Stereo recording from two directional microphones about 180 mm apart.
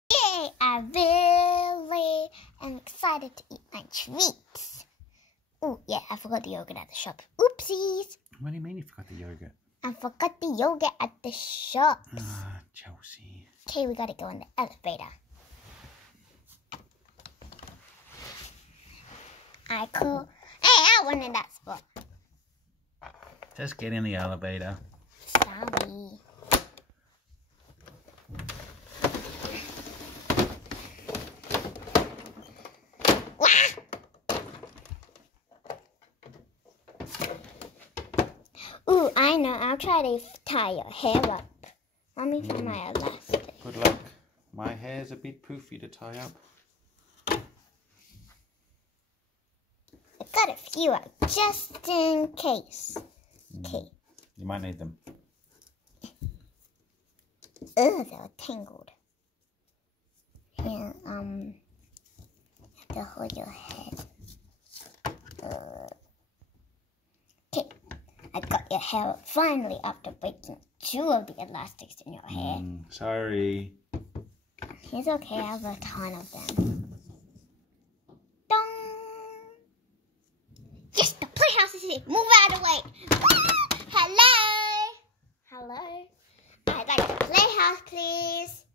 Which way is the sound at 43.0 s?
35° left (ahead or behind).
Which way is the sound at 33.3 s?
40° left (ahead or behind).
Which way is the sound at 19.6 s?
30° left (ahead or behind).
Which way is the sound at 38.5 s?
30° left (ahead or behind).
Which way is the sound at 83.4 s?
30° right (ahead or behind).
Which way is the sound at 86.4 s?
40° left (ahead or behind).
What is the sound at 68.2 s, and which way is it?
Speech, 35° left (ahead or behind).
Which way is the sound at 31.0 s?
10° left (ahead or behind).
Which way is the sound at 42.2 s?
40° left (ahead or behind).